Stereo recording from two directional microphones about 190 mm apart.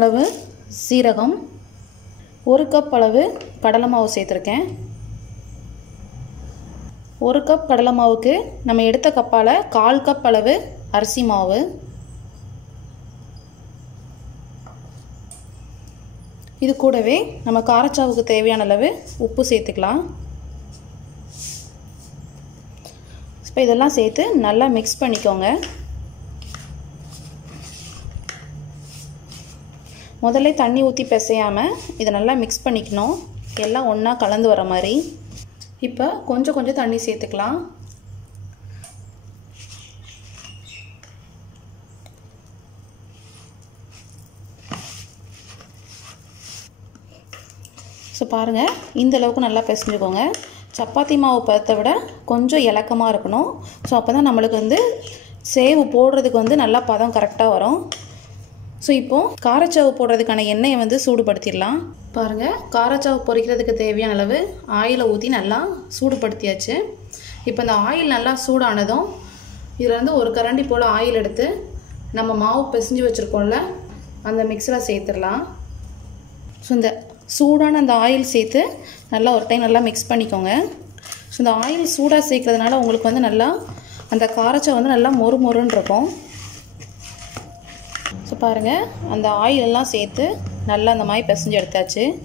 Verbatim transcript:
அளவு சீரகம், ஒரு கப் அளவு கடலை மாவு சேர்த்துருக்கேன். ஒரு கப் கடலை மாவுக்கு நம்ம எடுத்த கப்பால் கால் கப் அளவு அரிசி மாவு. இது கூடவே நம்ம காரச்சாவுக்கு தேவையான அளவு உப்பு சேர்த்துக்கலாம். இப்போ இதெல்லாம் சேர்த்து நல்லா மிக்ஸ் பண்ணிக்கோங்க. முதல்ல தண்ணி ஊற்றி பிசையாமல் இதை நல்லா மிக்ஸ் பண்ணிக்கணும், எல்லாம் ஒன்றா கலந்து வர மாதிரி. இப்போ கொஞ்சம் கொஞ்சம் தண்ணி சேர்த்துக்கலாம். ஸோ பாருங்கள், இந்த அளவுக்கு நல்லா பிசைஞ்சுக்கோங்க. சப்பாத்தி மாவு பதத்தை விட கொஞ்சம் இலக்கமாக இருக்கணும். ஸோ அப்போ தான் நம்மளுக்கு வந்து சேவு போடுறதுக்கு வந்து நல்லா பதம் கரெக்டாக வரும். ஸோ இப்போது காரச்சாவு போடுறதுக்கான எண்ணெயை வந்து சூடுபடுத்திடலாம். பாருங்கள், காரச்சாவு பொரிக்கிறதுக்கு தேவையான அளவு ஆயிலை ஊற்றி நல்லா சூடுபடுத்தியாச்சு. இப்போ இந்த ஆயில் நல்லா சூடானதும் இதில் வந்து ஒரு கரண்டி போல் ஆயில் எடுத்து நம்ம மாவு பிசைஞ்சு வச்சுருக்கோம்ல அந்த மிக்ஸில் சேர்த்துடலாம். ஸோ இந்த சூடான அந்த ஆயில் சேர்த்து நல்லா ஒரு டைம் நல்லா மிக்ஸ் பண்ணிக்கோங்க. ஸோ இந்த ஆயில் சூடாக சேர்க்கறதுனால உங்களுக்கு வந்து நல்லா அந்த காரச்சா வந்து நல்லா மொறு மொறுன்னு இருக்கும். ஸோ பாருங்கள், அந்த ஆயில் எல்லாம் சேர்த்து நல்லா அந்த மாதிரி பிசைஞ்சு எடுத்தாச்சு.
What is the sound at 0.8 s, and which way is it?
Speech, 45° left (ahead or behind).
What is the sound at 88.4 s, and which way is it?
A woman's voice, 40° left (ahead or behind).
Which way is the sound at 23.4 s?
40° left (ahead or behind).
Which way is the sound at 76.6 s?
40° left (ahead or behind).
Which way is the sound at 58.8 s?
45° left (ahead or behind).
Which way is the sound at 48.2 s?
35° left (ahead or behind).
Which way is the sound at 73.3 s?
50° left (ahead or behind).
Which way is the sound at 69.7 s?
50° left (ahead or behind).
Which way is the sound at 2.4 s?
35° left (ahead or behind).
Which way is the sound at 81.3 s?
45° left (ahead or behind).